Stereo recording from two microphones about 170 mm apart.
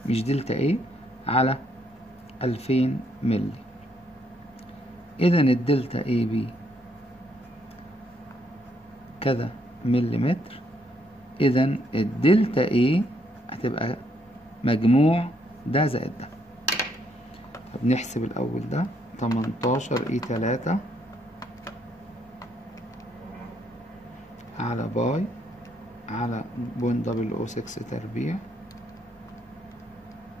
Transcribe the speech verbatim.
مش دلتا ايه على ألفين ملي. اذا الدلتا اي بي كذا مليمتر، اذا الدلتا اي هتبقى مجموع ده زائد ده. طب نحسب الاول ده تمنتاشر اي تلاتة على باي على بوينت دبل او ستة تربيع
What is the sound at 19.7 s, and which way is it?
Speech, 45° left (ahead or behind).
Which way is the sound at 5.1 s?
35° left (ahead or behind).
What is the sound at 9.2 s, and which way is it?
Speech, 35° left (ahead or behind).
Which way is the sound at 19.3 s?
20° left (ahead or behind).